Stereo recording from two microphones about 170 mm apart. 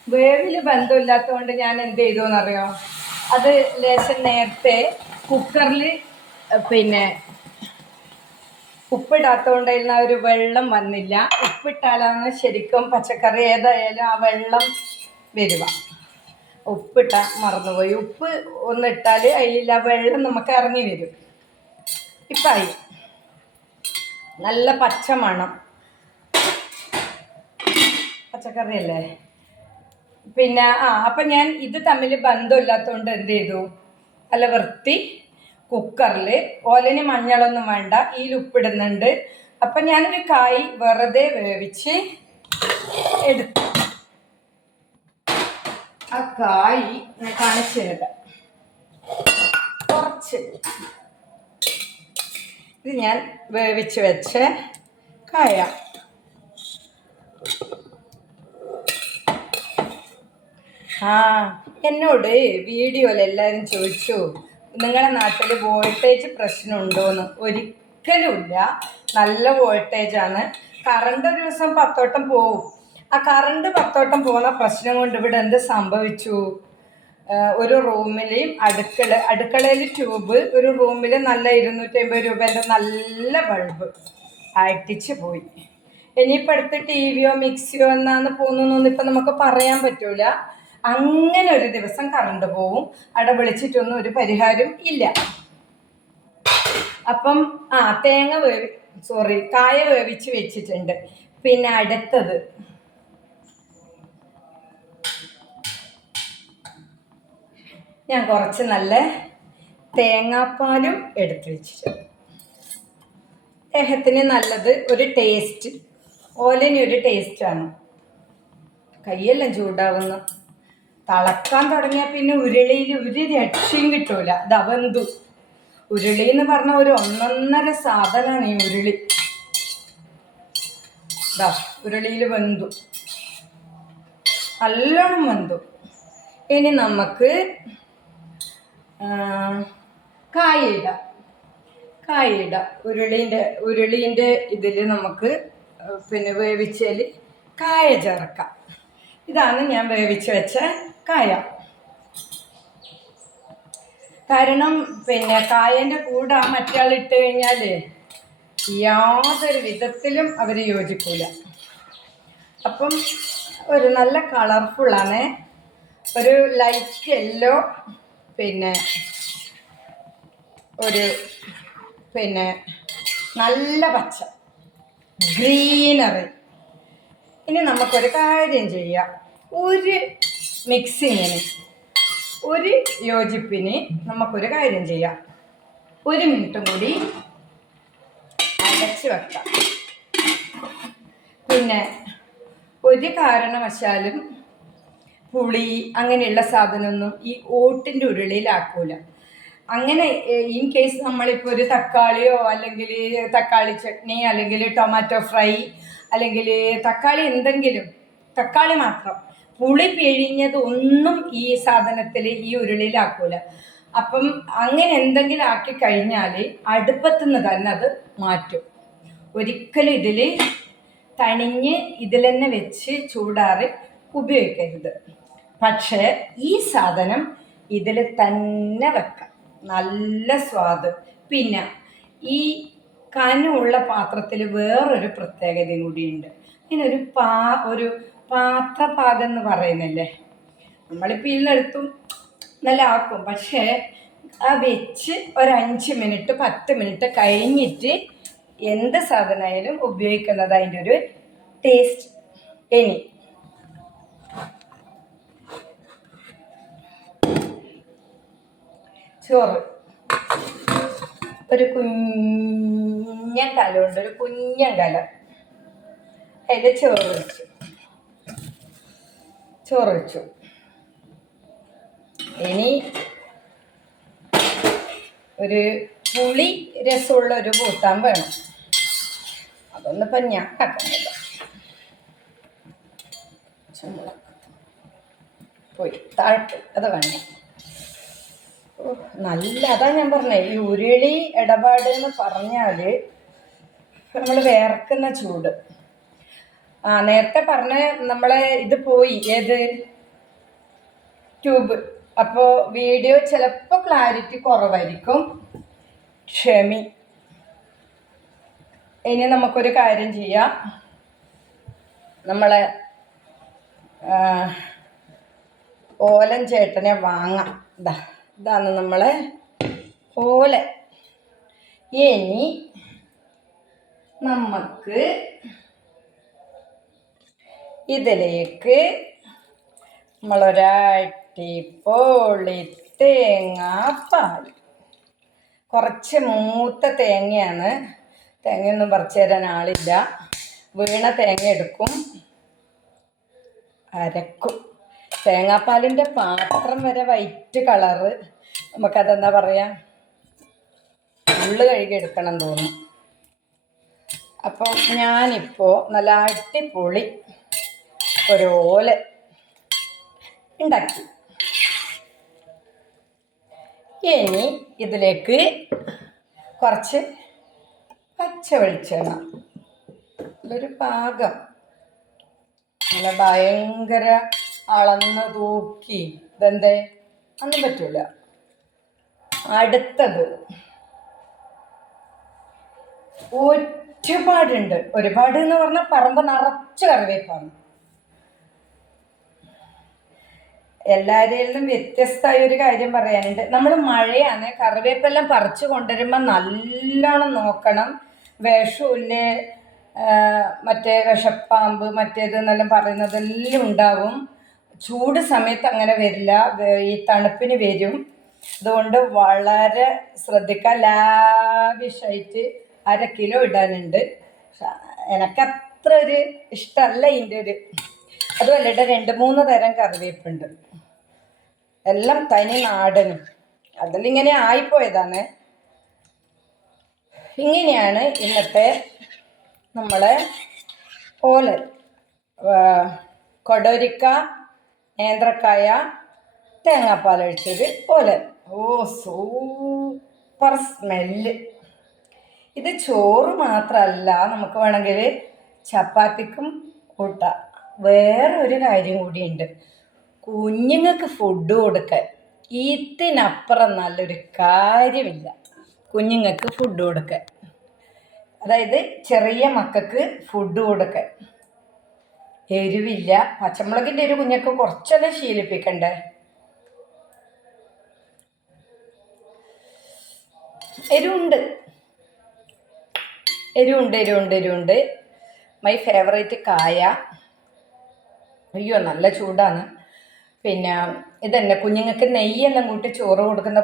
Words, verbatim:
വേവിൽ ബന്ധമില്ലാത്തതുകൊണ്ട് ഞാൻ എന്ത് ചെയ്തോന്നറിയോ, അത് ലേശം നേരത്തെ കുക്കറിൽ പിന്നെ ഉപ്പിടാത്തതുകൊണ്ടായിരുന്ന ഒരു വെള്ളം വന്നില്ല. ഉപ്പിട്ടാലാണ് ശരിക്കും പച്ചക്കറി ഏതായാലും ആ വെള്ളം വരുക. ഉപ്പിട്ട മറന്നുപോയി. ഉപ്പ് ഒന്നിട്ടാൽ അതിലില്ല വെള്ളം നമുക്ക് ഇറങ്ങി വരും. ഇപ്പായി നല്ല പച്ച മണം പച്ചക്കറിയല്ലേ. പിന്നെ ആ അപ്പം ഞാൻ ഇത് തമ്മിൽ ബന്ധമില്ലാത്തതുകൊണ്ട് എന്ത് ചെയ്തു, നല്ല വൃത്തി കുക്കറിൽ ഓലന് മഞ്ഞളൊന്നും വേണ്ട, ഈ ഉപ്പിടുന്നുണ്ട്. അപ്പം ഞാനൊരു കായ് വെറുതെ വേവിച്ച് എടുത്തു. ആ കായ് ഞാൻ കാണിച്ചു തരാം. കുറച്ച് ഇത് ഞാൻ വേവിച്ച് വെച്ച കായ. ആ എന്നോട് വീഡിയോയിൽ എല്ലാവരും ചോദിച്ചു നിങ്ങളുടെ നാട്ടിൽ വോൾട്ടേജ് പ്രശ്നമുണ്ടോയെന്ന്. ഒരിക്കലുമില്ല, നല്ല വോൾട്ടേജാണ്. കറണ്ട് ഒരു ദിവസം പത്തോട്ടം പോവും. ആ കറണ്ട് പത്തോട്ടം പോകുന്ന പ്രശ്നം കൊണ്ട് ഇവിടെ എന്ത് സംഭവിച്ചു, ഒരു റൂമിൽ അടുക്കള അടുക്കളയിൽ ട്യൂബ്, ഒരു റൂമിൽ നല്ല ഇരുന്നൂറ്റി അമ്പത് രൂപേൻ്റെ നല്ല ബൾബ് അടിച്ച് പോയി. ഇനിയിപ്പോൾ അടുത്ത് ടി വിയോ മിക്സിയോ എന്നാന്ന് പോകുന്നൊന്നും ഇപ്പം നമുക്ക് പറയാൻ പറ്റൂല. അങ്ങനെ ഒരു ദിവസം കറണ്ട് പോവും. അവിടെ വിളിച്ചിട്ടൊന്നും ഒരു പരിഹാരം ഇല്ല. അപ്പം ആ തേങ്ങ വേവി സോറി കായ വേവിച്ച് വെച്ചിട്ടുണ്ട്. പിന്നെ അടുത്തത് ഞാൻ കുറച്ച് നല്ല തേങ്ങാപ്പാലും എടുത്ത് വെച്ചിട്ടുണ്ട്. ദേഹത്തിന് നല്ലത്, ഒരു ടേസ്റ്റ്, ഓലന് ഒരു ടേസ്റ്റാണ്. കൈയെല്ലാം ചൂടാവുന്നു. തിളക്കാൻ തുടങ്ങിയാൽ പിന്നെ ഉരുളിയിൽ ഒരു രക്ഷയും കിട്ടൂല. ദവന്തു ഉരുളി എന്ന് പറഞ്ഞ ഒരു ഒന്നൊന്നര സാധനമാണ് ഈ ഉരുളി. ദാ ഉരുളിയിൽ വെന്തു, നല്ലോണം വെന്തു. ഇനി നമുക്ക് കായിടാം. കായിടാം ഉരുളീൻ്റെ ഉരുളീൻ്റെ ഇതിൽ നമുക്ക് പിന്നെ വേവിച്ചാൽ കായ ചേർക്കാം. ഇതാണ് ഞാൻ വേവിച്ച് വെച്ച കായ. കാരണം പിന്നെ കായൻ്റെ കൂടെ മറ്റാളിട്ട് കഴിഞ്ഞാൽ യാതൊരു വിധത്തിലും അവർ യോജിക്കില്ല. അപ്പം ഒരു നല്ല കളർഫുള്ളാണ്, ഒരു ലൈറ്റ് യെല്ലോ, പിന്നെ ഒരു പിന്നെ നല്ല പച്ച ഗ്രീനറി. ഇനി നമുക്കൊരു കാര്യം ചെയ്യാം. ഒരു മിക്സിങ്ങിന്, ഒരു യോജിപ്പിന് നമുക്കൊരു കാര്യം ചെയ്യാം. ഒരു മിനിറ്റും കൂടി അടച്ച് വെക്കാം. പിന്നെ ഒരു കാരണവശാലും പുളി അങ്ങനെയുള്ള സാധനമൊന്നും ഈ ഓട്ടിൻ്റെ ഉരുളിയിലാക്കൂല. അങ്ങനെ ഇൻ കേസ് നമ്മളിപ്പോൾ ഒരു തക്കാളിയോ അല്ലെങ്കിൽ തക്കാളി ചട്നി അല്ലെങ്കിൽ ടൊമാറ്റോ ഫ്രൈ അല്ലെങ്കിൽ തക്കാളി എന്തെങ്കിലും, തക്കാളി മാത്രം, പുളി പിഴിഞ്ഞത് ഒന്നും ഈ സാധനത്തിൽ ഈ ഉരുളിയിലാക്കൂല. അപ്പം അങ്ങനെ എന്തെങ്കിലും ആക്കി കഴിഞ്ഞാൽ അടുപ്പത്തുനിന്ന് തന്നെ അത് മാറ്റും. ഒരിക്കലും ഇതിൽ തണിഞ്ഞ് ഇതിൽ തന്നെ വെച്ച് ചൂടാറി ഉപയോഗിക്കരുത്. പക്ഷേ ഈ സാധനം ഇതിൽ തന്നെ വെക്കാം, നല്ല സ്വാദ്. പിന്നെ ഈ കനമുള്ള പാത്രത്തിൽ വേറൊരു പ്രത്യേകതയും കൂടിയുണ്ട്. ഇതിനൊരു പാ ഒരു പാത്രപാകം എന്ന് പറയുന്നില്ലേ, നമ്മളിപ്പോൾ ഇതിലെടുത്തും നല്ല ആക്കും. പക്ഷേ ആ വെച്ച് ഒരഞ്ച് മിനിറ്റ് പത്ത് മിനിറ്റ് കഴിഞ്ഞിട്ട് എന്ത് സാധനമായാലും ഉപയോഗിക്കുന്നത് അതിൻ്റെ ഒരു ടേസ്റ്റ്. ഇനി ചോറ് ഒരു കുഞ്ഞൻ കലമുണ്ട്, ഒരു കുഞ്ഞൻ കലം. അതിൽ ചോറ് വെച്ചു ചോറ് വെച്ചു ഇനി ഒരു പുളി രസമുള്ള ഒരു കൂട്ടാൻ വേണം. അതൊന്നും ഇപ്പം ഞാൻ ആക്കുന്നില്ല. പോയി താഴ്ത്ത് അത് വേണം. നല്ല അതാ ഞാൻ പറഞ്ഞത്, ഈ ഉരുളി ഇടപാട് എന്ന് പറഞ്ഞാൽ നമ്മൾ വേർക്കുന്ന ചൂട്. ആ നേരത്തെ പറഞ്ഞ നമ്മളെ ഇത് പോയി, ഏത് ട്യൂബ്. അപ്പോൾ വീഡിയോ ചിലപ്പോൾ ക്ലാരിറ്റി കുറവായിരിക്കും, ക്ഷമി. ഇനി നമുക്കൊരു കാര്യം ചെയ്യാം. നമ്മളെ ഓലൻ ചേട്ടനെ വാങ്ങാം. ഇതാ ഇതാണ് നമ്മളെ ഓല. ഇനി നമുക്ക് ഇതിലേക്ക് നമ്മളൊരടിപൊളി തേങ്ങാപ്പാൽ, കുറച്ച് മൂത്ത തേങ്ങയാണ്. തേങ്ങയൊന്നും പറിച്ചു തരാൻ ആളില്ല. വീണ തേങ്ങ എടുക്കും, അരക്കും. തേങ്ങാപ്പാലിൻ്റെ പാത്രം വരെ വൈറ്റ് കളറ്. നമുക്കതെന്താ പറയുക, ഉള്ളു കഴുകിയെടുക്കണം തോന്നും. അപ്പം ഞാനിപ്പോൾ നല്ല അടിപൊളി ഒരു ഓല ഉണ്ടാക്കി. ഇനി ഇതിലേക്ക് കുറച്ച് പച്ച വെളിച്ചെണ്ണ, ഒരു പാകം. നല്ല ഭയങ്കര അളന്ന് തൂക്കി ഇതെന്തേ ഒന്നും പറ്റൂല. അടുത്തത് ഒരുപാടുണ്ട്. ഒരുപാട് എന്ന് പറഞ്ഞാൽ പറമ്പ് നിറച്ച് കറിവേപ്പാണ്. എല്ലാവരിലും വ്യത്യസ്തമായ ഒരു കാര്യം പറയാനുണ്ട്. നമ്മൾ മഴയാണ്, കറിവേപ്പെല്ലാം പറിച്ചു കൊണ്ടുവരുമ്പോൾ നല്ലോണം നോക്കണം. വിഷമില്ലേ, മറ്റേ വിഷപ്പാമ്പ് മറ്റേതെന്നെല്ലാം പറയുന്നതെല്ലാം ഉണ്ടാവും. ചൂട് സമയത്ത് അങ്ങനെ വരില്ല, ഈ തണുപ്പിന് വരും. അതുകൊണ്ട് വളരെ ശ്രദ്ധിക്കുക. ലാവിഷായിട്ട് അര കിലോ ഇടാനുണ്ട്. എനിക്കത്ര ഒരു ഇഷ്ടമല്ല ഇതിൻ്റെ ഒരു. അതുമല്ല ഇവിടെ രണ്ട് മൂന്ന് തരം കറിവേപ്പുണ്ട്, എല്ലാം തനി നാടനും. അതിലിങ്ങനെ ആയിപ്പോയതാണ്. ഇങ്ങനെയാണ് ഇന്നത്തെ നമ്മളെ ഓലൻ. കൊടോരിക്ക, നേന്ത്രക്കായ, തേങ്ങാപ്പാലൊഴിച്ചൊരു ഓലൻ. ഓ സൂപ്പർ സ്മെല്ല്. ഇത് ചോറ് മാത്രമല്ല, നമുക്ക് വേണമെങ്കിൽ ചപ്പാത്തിക്കും കൂട്ടാം. വേറെ ഒരു കാര്യം കൂടിയുണ്ട്, കുഞ്ഞുങ്ങൾക്ക് ഫുഡ് കൊടുക്കാൻ. ഇതിനപ്പുറം നല്ലൊരു കാര്യമില്ല കുഞ്ഞുങ്ങൾക്ക് ഫുഡ് കൊടുക്കാൻ. അതായത് ചെറിയ മക്കൾക്ക് ഫുഡ് കൊടുക്കാൻ. എരിവില്ല, പച്ചമുളകിൻ്റെ ഒരു കുഞ്ഞൊക്കെ കുറച്ചെല്ലാം ശീലിപ്പിക്കണ്ടേ. എരിവുണ്ട് എരിവുണ്ട് എരിവുണ്ട് എരിവുണ്ട് മൈ ഫേവറേറ്റ് കായ. അയ്യോ നല്ല ചൂടാണ്. പിന്നെ ഇതന്നെ കുഞ്ഞുങ്ങൾക്ക് നെയ്യെല്ലാം കൂട്ടി ചോറ് കൊടുക്കുന്ന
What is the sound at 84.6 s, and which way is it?
A man's voice, 10° right (ahead or behind).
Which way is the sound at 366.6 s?
15° left (ahead or behind).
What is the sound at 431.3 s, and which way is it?
A woman's voice, 20° left (ahead or behind).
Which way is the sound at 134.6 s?
20° left (ahead or behind).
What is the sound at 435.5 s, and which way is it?
A woman's voice, 20° left (ahead or behind).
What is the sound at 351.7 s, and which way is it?
Speech, 10° right (ahead or behind).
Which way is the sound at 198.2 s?
15° left (ahead or behind).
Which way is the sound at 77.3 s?
20° left (ahead or behind).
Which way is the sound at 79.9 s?
15° left (ahead or behind).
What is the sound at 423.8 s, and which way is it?
A woman's voice, 20° left (ahead or behind).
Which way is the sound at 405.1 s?
15° left (ahead or behind).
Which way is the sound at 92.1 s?
15° left (ahead or behind).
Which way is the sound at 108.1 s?
10° left (ahead or behind).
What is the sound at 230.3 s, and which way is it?
A woman's voice, 15° left (ahead or behind).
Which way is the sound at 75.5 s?
20° left (ahead or behind).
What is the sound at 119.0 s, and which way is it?
A woman's voice, 15° left (ahead or behind).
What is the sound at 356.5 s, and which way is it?
A woman's voice, 20° left (ahead or behind).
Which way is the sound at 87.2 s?
20° left (ahead or behind).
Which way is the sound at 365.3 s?
35° left (ahead or behind).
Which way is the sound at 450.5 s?
25° left (ahead or behind).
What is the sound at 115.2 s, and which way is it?
A woman's voice, 20° left (ahead or behind).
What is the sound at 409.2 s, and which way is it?
A woman's voice, 15° left (ahead or behind).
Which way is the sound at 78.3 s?
20° left (ahead or behind).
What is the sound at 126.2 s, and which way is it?
A woman's voice, 20° left (ahead or behind).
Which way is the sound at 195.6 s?
20° left (ahead or behind).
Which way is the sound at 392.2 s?
10° left (ahead or behind).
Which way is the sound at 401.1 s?
15° left (ahead or behind).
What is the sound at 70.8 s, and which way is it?
A woman's voice, 15° left (ahead or behind).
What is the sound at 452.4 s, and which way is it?
A woman's voice, 25° left (ahead or behind).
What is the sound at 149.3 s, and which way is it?
A woman's voice, 15° left (ahead or behind).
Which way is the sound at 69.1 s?
15° left (ahead or behind).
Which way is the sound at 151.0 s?
15° left (ahead or behind).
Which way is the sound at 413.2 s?
15° right (ahead or behind).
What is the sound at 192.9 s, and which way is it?
A woman's voice, 15° left (ahead or behind).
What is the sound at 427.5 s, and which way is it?
A woman's voice, 20° left (ahead or behind).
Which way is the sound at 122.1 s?
15° left (ahead or behind).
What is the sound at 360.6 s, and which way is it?
Speech, 20° left (ahead or behind).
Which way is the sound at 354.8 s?
10° right (ahead or behind).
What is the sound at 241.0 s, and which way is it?
A woman's voice, 15° left (ahead or behind).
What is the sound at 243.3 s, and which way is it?
A woman's voice, 15° left (ahead or behind).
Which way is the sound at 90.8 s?
15° left (ahead or behind).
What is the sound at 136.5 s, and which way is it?
A woman's voice, 20° left (ahead or behind).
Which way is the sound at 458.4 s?
20° left (ahead or behind).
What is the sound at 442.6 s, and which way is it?
A woman's voice, 15° left (ahead or behind).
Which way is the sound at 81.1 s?
20° left (ahead or behind).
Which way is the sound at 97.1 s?
15° left (ahead or behind).